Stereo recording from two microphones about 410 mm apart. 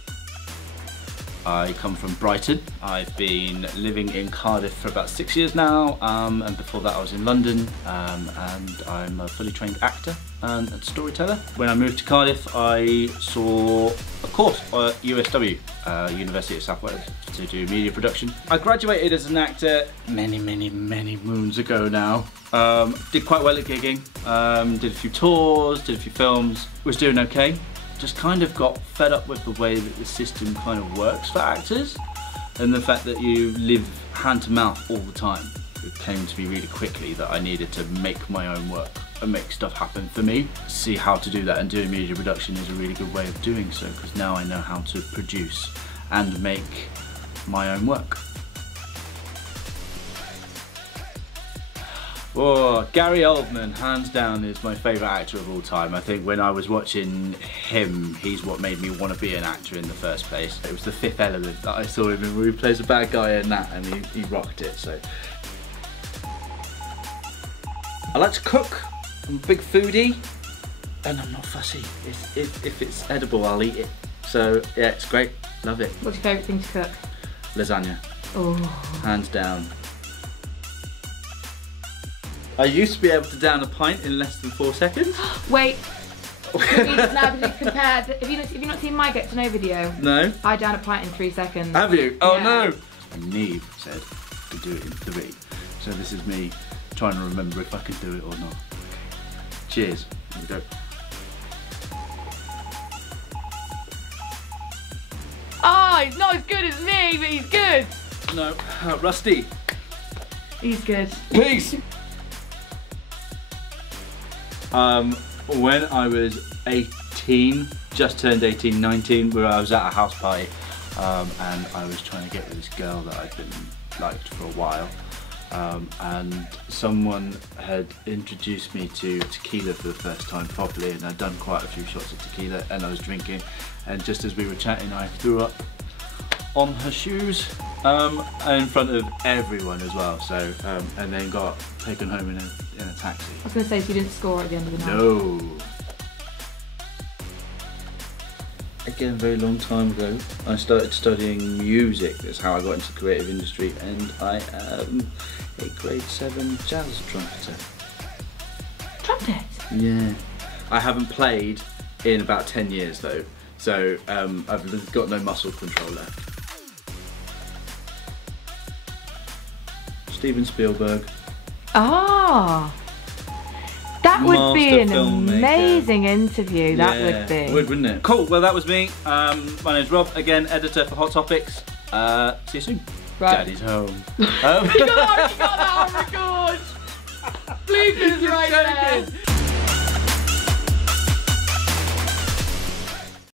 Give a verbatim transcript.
I come from Brighton. I've been living in Cardiff for about six years now, um, and before that I was in London, um, and I'm a fully trained actor and storyteller. When I moved to Cardiff, I saw a course at U S W, uh, University of South Wales, to do media production. I graduated as an actor many, many, many moons ago now. Um, did quite well at gigging, um, did a few tours, did a few films, was doing okay. Just kind of got fed up with the way that the system kind of works for actors and the fact that you live hand to mouth all the time. It came to me really quickly that I needed to make my own work and make stuff happen for me. See how to do that, and doing media production is a really good way of doing so, because now I know how to produce and make my own work. Oh, Gary Oldman, hands down, is my favourite actor of all time. I think when I was watching him, he's what made me want to be an actor in the first place. It was The Fifth Element that I saw him in, where he plays a bad guy in that, and he, he rocked it. So, I like to cook. I'm a big foodie, and I'm not fussy. If, if, if it's edible, I'll eat it. So yeah, it's great. Love it. What's your favourite thing to cook? Lasagna. Oh. Hands down. I used to be able to down a pint in less than four seconds. Wait, have you, no, compared, have, you not, have you not seen my Get to Know video? No. I down a pint in three seconds. Have you? Oh yeah. No! Neve said to do it in three. So this is me trying to remember if I could do it or not. Cheers. Here we go. Ah, oh, he's not as good as me, but he's good. No, uh, Rusty. He's good. Peace. Um, when I was eighteen, just turned eighteen, nineteen, where I was at a house party, um, and I was trying to get with this girl that I'd been liked for a while, um, and someone had introduced me to tequila for the first time properly, and I'd done quite a few shots of tequila, and I was drinking, and just as we were chatting, I threw up on her shoes, um, in front of everyone as well, so, um, and then got taken home in a, in a taxi. I was going to say, so you didn't score at the end of the night? No. Again, a very long time ago, I started studying music. That's how I got into the creative industry, and I am a grade seven jazz trumpeter. Trumpet? Yeah. I haven't played in about ten years though, so um, I've got no muscle control left. Steven Spielberg. Ah, that would Master be an filmmaker. Amazing interview. That yeah, would be. Would, wouldn't it? Cool. Well, that was me. Um, my name's Rob. Again, editor for Hot Topics. Uh, see you soon. Right. Daddy's home. um, you got that on record. Bloopers right there.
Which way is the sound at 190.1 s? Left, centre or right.
Centre.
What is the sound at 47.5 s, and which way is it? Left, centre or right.
Speech, centre.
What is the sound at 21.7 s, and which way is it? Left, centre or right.
Speech, centre.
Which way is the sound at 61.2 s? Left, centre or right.
Centre.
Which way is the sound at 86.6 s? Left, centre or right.
Centre.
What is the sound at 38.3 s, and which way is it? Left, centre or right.
Speech, centre.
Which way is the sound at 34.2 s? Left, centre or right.
Centre.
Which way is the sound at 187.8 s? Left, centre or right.
Centre.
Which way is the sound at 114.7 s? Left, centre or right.
Centre.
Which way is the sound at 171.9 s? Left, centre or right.
Centre.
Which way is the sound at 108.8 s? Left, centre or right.
Centre.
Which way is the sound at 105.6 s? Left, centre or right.
Centre.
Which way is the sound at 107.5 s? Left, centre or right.
Centre.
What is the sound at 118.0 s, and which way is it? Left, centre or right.
Speech, centre.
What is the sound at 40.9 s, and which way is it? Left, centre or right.
Speech, centre.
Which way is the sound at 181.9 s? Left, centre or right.
Centre.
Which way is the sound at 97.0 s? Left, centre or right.
Centre.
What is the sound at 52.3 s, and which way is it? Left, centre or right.
Speech, centre.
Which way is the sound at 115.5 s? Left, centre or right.
Centre.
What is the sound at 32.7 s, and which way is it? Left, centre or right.
Speech, centre.